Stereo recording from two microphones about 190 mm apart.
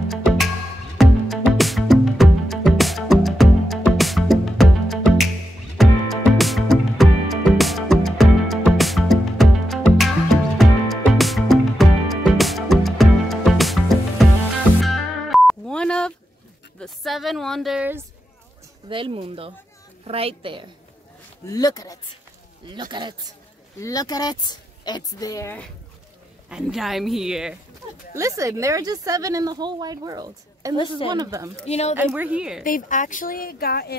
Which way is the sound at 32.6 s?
45° left (ahead or behind).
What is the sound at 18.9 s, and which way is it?
A woman's voice, 25° right (ahead or behind).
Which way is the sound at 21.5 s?
20° left (ahead or behind).